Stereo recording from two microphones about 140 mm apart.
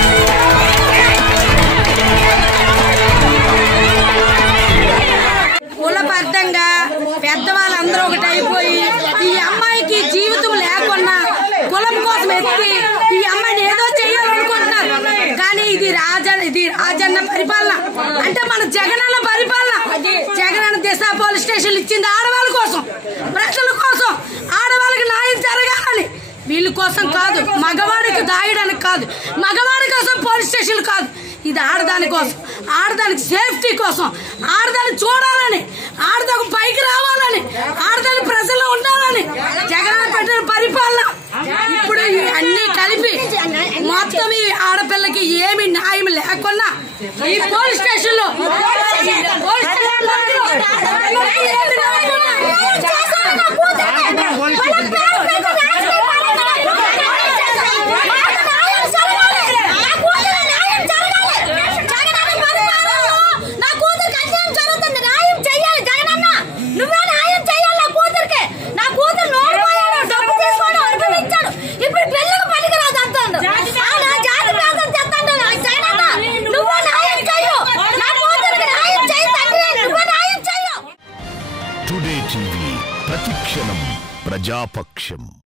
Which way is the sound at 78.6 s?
Centre (ahead or behind).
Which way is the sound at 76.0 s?
5° right (ahead or behind).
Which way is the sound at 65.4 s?
10° right (ahead or behind).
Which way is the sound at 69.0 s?
Centre (ahead or behind).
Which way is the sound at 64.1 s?
25° right (ahead or behind).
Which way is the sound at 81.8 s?
Centre (ahead or behind).